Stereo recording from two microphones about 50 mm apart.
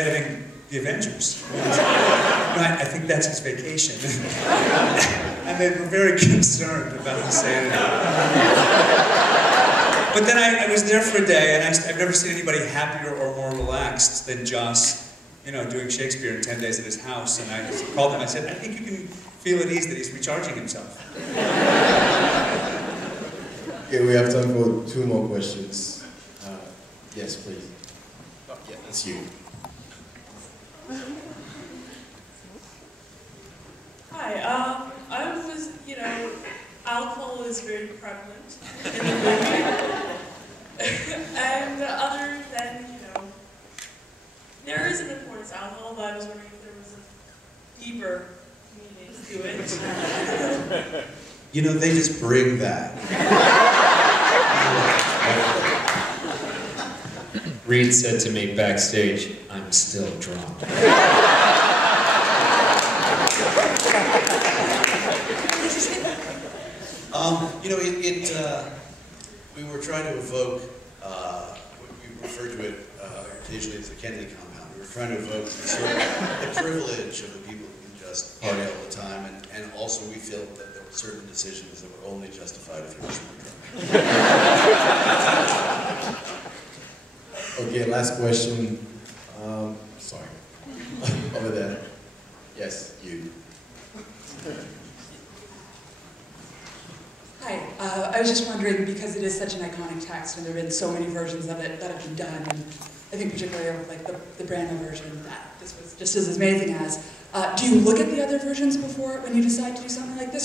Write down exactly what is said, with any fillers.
editing The Avengers. Right, I think that's his vacation. And they were very concerned about his sanity. But then I, I was there for a day, and I, I've never seen anybody happier or more relaxed than Joss, you know, doing Shakespeare in ten days at his house. And I called him, I said, I think you can feel at ease that he's recharging himself. Okay, we have time for two more questions. Uh, yes, please. Oh, yeah, that's you. Hi, um, I was, you know, alcohol is very prevalent in the movie. And other than, you know, there is an importance to alcohol, but I was wondering if there was a deeper meaning to it. You know, they just bring that. Reed said to me backstage, I'm still drunk. Um, you know, it, it uh, we were trying to evoke, uh, we refer to it uh, occasionally as the Kennedy compound. We were trying to evoke the, sort of, the privilege of the people who just party all the time, and, and also we felt that there were certain decisions that were only justified if you were drunk. Okay, last question. Um, sorry. Over there. Yes, you. Hi, uh, I was just wondering, because it is such an iconic text and there have been so many versions of it that have been done, and I think particularly like the, the Brando version that this was just as amazing as, uh, do you look at the other versions before when you decide to do something like this?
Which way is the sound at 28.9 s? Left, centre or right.
Centre.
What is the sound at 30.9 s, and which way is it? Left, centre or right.
Speech, left.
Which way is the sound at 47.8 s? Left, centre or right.
Centre.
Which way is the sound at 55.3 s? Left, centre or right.
Centre.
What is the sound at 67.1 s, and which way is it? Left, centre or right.
A man's voice, centre.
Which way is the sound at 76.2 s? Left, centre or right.
Centre.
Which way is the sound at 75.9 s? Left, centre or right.
Centre.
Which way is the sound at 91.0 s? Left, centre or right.
Centre.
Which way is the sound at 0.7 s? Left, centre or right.
Centre.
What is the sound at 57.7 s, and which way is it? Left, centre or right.
Speech, centre.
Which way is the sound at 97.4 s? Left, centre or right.
Centre.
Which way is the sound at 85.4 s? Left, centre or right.
Left.